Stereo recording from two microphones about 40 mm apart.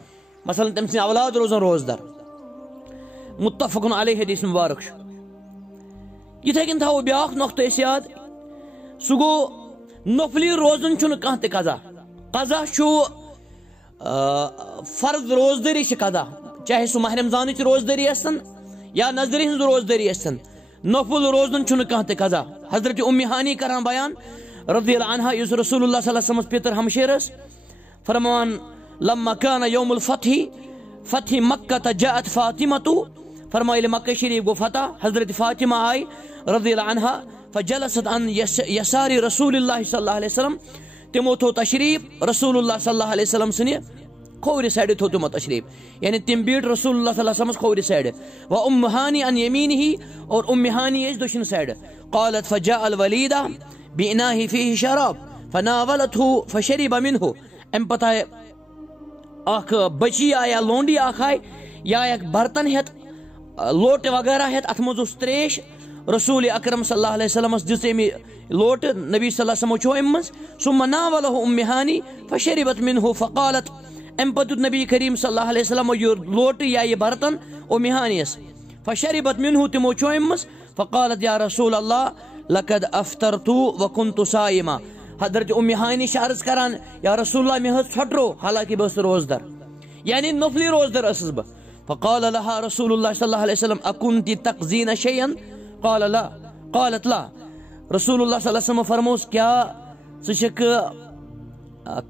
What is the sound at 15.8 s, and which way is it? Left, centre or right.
A man's voice, left.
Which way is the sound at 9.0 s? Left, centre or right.
Right.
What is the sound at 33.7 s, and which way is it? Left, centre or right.
A man's voice, right.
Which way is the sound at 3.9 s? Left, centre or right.
Right.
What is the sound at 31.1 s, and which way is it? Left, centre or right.
A man's voice, right.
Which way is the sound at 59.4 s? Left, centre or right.
Centre.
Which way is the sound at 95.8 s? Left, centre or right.
Right.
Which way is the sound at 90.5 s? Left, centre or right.
Right.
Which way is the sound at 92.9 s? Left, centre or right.
Right.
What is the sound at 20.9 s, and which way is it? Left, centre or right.
A man's voice, right.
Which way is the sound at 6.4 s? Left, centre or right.
Right.